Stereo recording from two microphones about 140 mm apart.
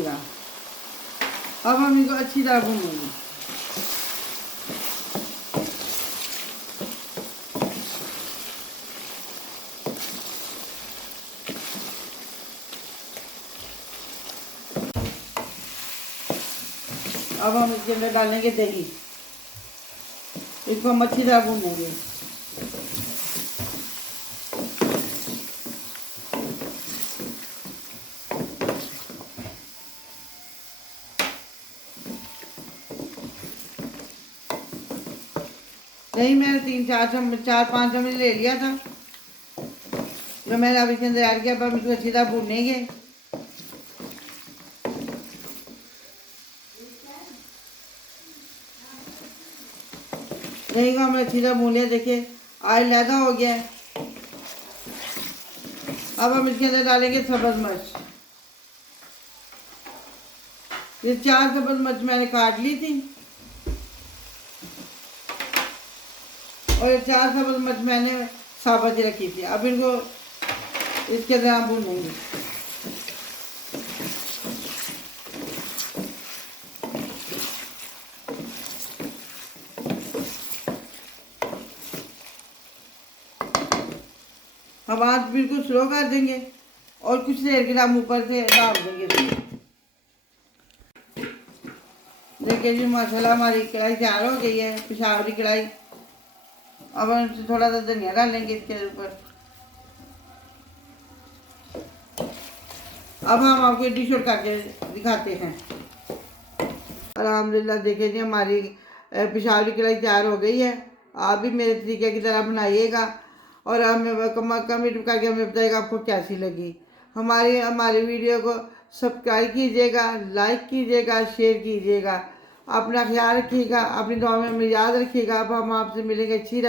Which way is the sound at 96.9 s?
35° left (ahead or behind).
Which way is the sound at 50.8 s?
45° left (ahead or behind).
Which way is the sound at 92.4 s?
45° left (ahead or behind).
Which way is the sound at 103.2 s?
45° left (ahead or behind).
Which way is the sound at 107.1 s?
25° left (ahead or behind).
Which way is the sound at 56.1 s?
35° left (ahead or behind).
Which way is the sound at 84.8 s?
45° left (ahead or behind).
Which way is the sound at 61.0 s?
45° left (ahead or behind).